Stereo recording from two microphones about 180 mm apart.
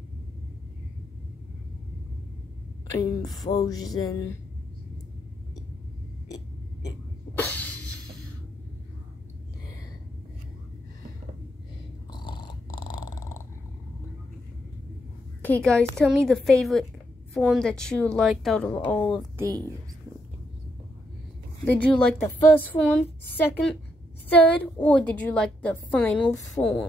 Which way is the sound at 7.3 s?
10° left (ahead or behind).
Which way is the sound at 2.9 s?
15° left (ahead or behind).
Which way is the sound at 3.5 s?
20° left (ahead or behind).